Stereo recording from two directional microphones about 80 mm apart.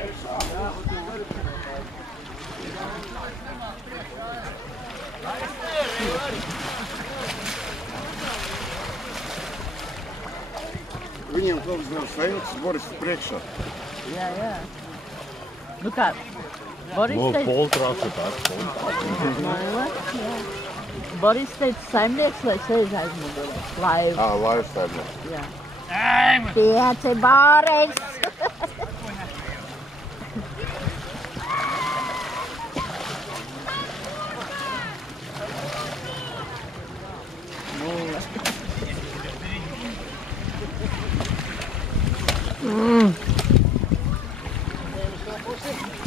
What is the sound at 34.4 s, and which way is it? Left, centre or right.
Boat, centre.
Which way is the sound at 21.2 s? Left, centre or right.
Left.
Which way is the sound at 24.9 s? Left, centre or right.
Centre.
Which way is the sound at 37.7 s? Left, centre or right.
Centre.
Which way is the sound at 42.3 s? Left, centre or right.
Centre.